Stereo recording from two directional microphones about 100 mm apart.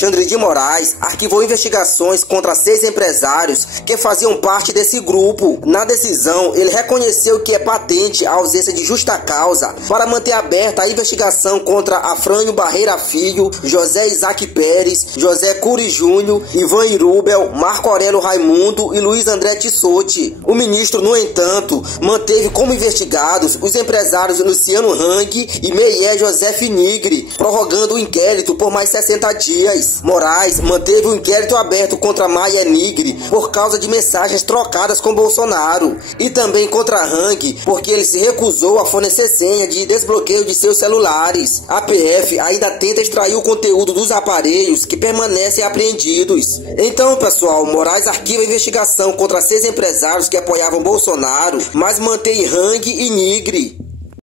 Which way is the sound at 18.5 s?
20° left (ahead or behind).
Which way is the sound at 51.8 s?
70° left (ahead or behind).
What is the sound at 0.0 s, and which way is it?
Speech, 25° left (ahead or behind).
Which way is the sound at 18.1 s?
45° left (ahead or behind).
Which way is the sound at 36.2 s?
50° left (ahead or behind).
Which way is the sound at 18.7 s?
35° left (ahead or behind).